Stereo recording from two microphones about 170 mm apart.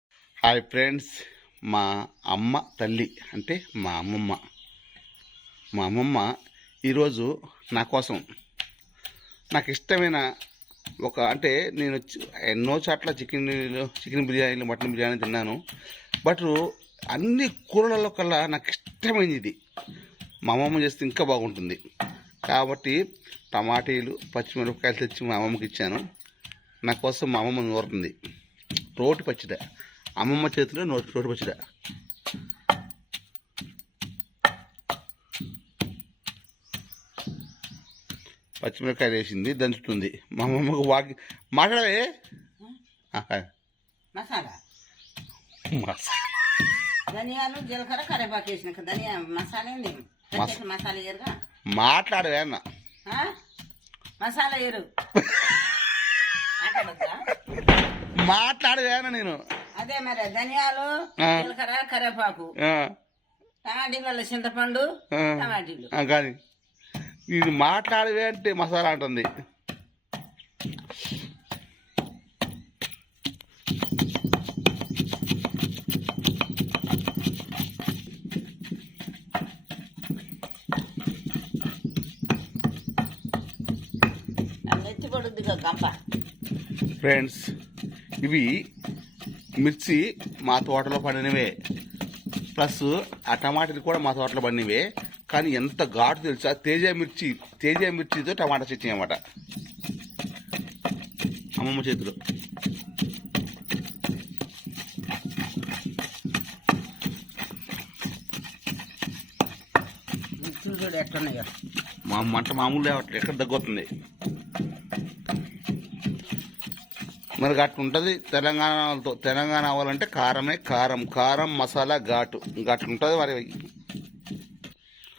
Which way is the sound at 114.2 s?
30° right (ahead or behind).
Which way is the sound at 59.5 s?
30° right (ahead or behind).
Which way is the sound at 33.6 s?
35° right (ahead or behind).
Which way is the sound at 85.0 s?
30° right (ahead or behind).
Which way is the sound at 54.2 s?
20° right (ahead or behind).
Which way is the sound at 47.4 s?
20° right (ahead or behind).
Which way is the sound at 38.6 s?
Centre (ahead or behind).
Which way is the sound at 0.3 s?
5° right (ahead or behind).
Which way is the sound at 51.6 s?
5° right (ahead or behind).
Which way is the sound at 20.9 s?
5° right (ahead or behind).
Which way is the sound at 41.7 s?
Centre (ahead or behind).